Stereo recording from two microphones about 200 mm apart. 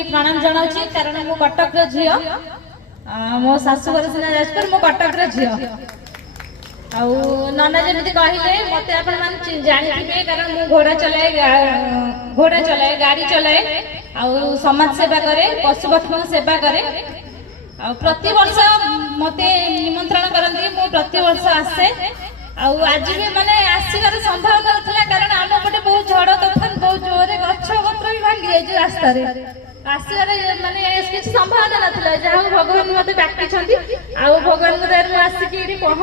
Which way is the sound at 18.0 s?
40° right (ahead or behind).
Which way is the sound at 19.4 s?
40° right (ahead or behind).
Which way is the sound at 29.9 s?
40° right (ahead or behind).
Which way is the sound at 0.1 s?
35° right (ahead or behind).